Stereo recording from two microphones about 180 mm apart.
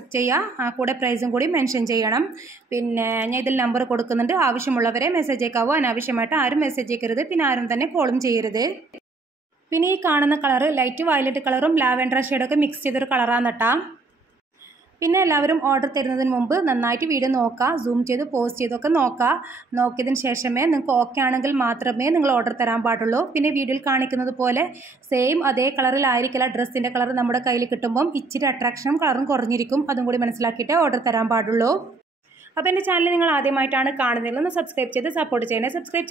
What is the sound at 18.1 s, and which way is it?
A woman's voice, 15° right (ahead or behind).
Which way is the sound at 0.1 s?
15° right (ahead or behind).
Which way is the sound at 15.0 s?
15° right (ahead or behind).